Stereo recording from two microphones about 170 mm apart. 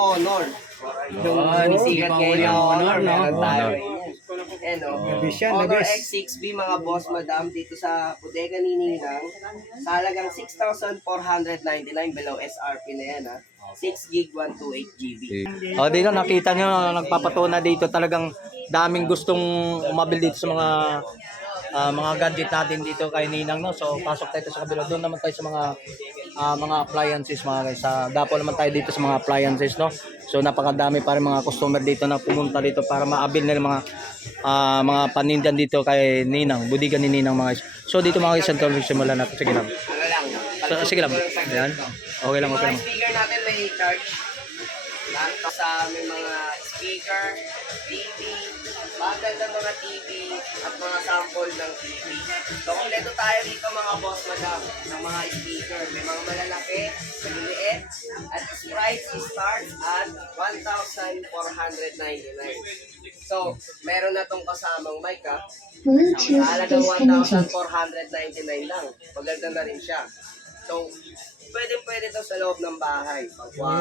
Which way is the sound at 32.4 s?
10° left (ahead or behind).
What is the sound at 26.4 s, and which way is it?
Speech, 5° right (ahead or behind).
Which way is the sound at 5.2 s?
55° right (ahead or behind).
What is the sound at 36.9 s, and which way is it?
Speech, 5° left (ahead or behind).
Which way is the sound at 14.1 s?
15° left (ahead or behind).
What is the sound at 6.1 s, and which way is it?
Speech, 15° left (ahead or behind).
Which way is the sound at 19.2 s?
5° right (ahead or behind).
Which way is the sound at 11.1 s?
20° left (ahead or behind).